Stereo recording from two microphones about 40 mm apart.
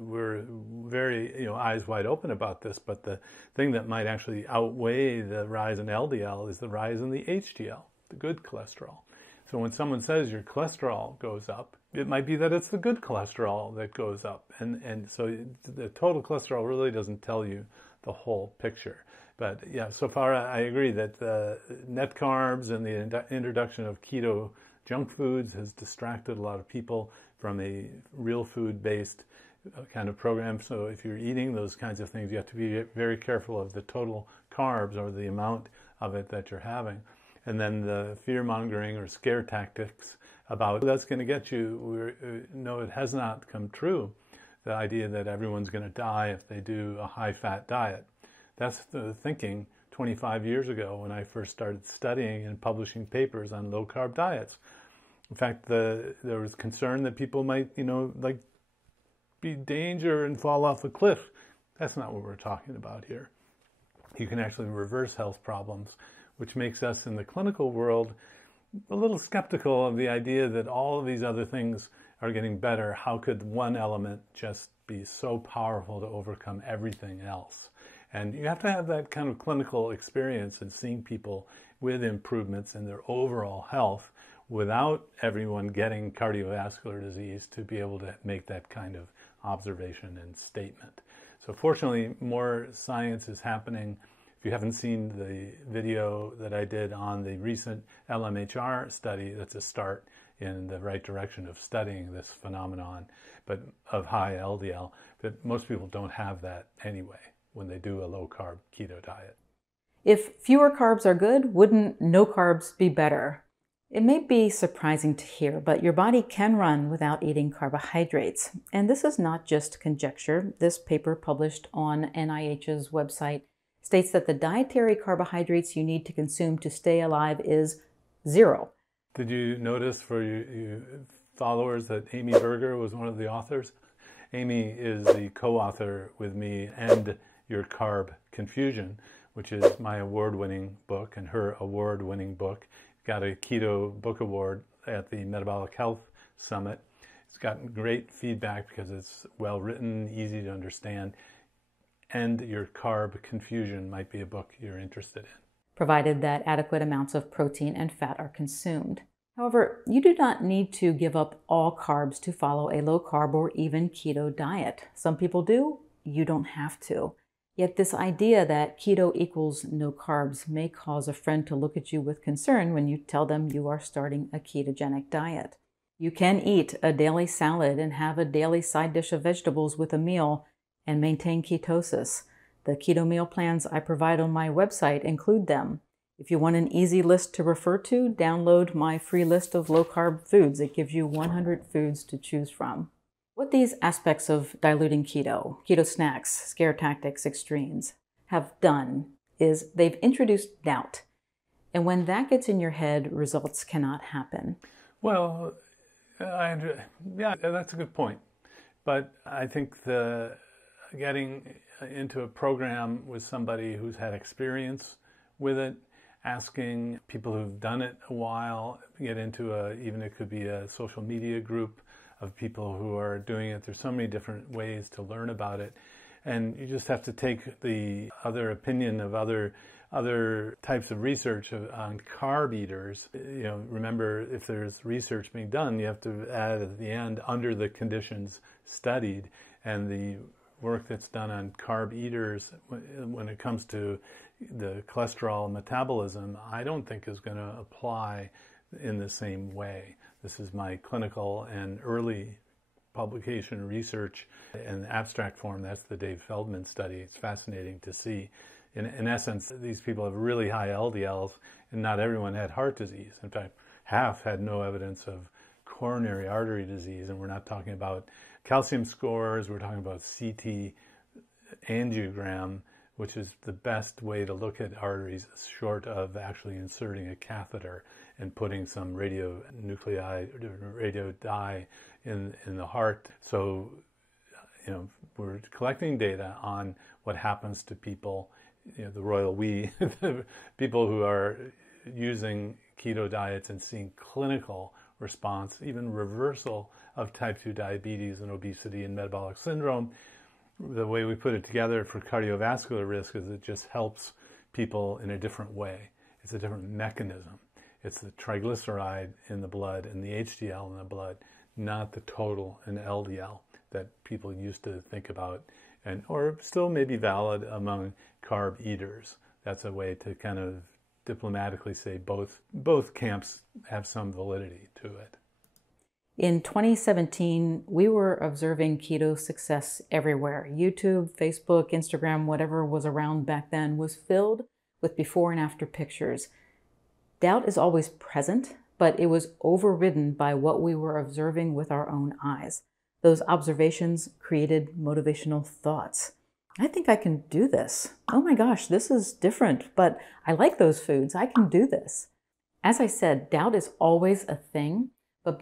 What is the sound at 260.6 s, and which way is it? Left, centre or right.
Speech, left.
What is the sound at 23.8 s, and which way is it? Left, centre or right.
Speech, left.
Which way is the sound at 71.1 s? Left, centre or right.
Left.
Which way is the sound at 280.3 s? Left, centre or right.
Left.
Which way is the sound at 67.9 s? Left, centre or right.
Left.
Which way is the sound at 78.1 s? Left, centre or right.
Left.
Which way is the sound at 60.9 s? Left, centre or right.
Left.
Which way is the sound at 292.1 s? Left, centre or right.
Left.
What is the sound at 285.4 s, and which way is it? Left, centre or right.
Speech, left.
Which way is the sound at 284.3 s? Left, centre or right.
Left.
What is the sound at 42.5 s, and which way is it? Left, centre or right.
Speech, left.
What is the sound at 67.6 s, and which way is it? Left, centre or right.
Speech, left.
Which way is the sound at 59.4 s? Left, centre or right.
Left.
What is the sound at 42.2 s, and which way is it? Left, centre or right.
Speech, left.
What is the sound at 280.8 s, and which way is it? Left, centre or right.
Speech, left.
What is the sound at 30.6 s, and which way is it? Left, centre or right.
Speech, left.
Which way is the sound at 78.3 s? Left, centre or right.
Left.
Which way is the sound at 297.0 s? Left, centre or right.
Left.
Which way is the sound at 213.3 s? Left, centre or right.
Left.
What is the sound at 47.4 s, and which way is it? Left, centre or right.
Speech, left.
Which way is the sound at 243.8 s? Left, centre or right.
Left.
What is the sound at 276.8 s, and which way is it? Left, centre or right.
Speech, left.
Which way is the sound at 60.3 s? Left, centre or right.
Left.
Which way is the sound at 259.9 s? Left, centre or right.
Left.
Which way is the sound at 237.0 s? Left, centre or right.
Left.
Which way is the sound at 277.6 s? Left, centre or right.
Left.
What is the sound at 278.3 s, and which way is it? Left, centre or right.
Speech, left.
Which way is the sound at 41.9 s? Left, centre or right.
Centre.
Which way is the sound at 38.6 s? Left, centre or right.
Left.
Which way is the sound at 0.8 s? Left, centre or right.
Left.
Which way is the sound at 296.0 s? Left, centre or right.
Left.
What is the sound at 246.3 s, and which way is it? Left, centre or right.
Speech, left.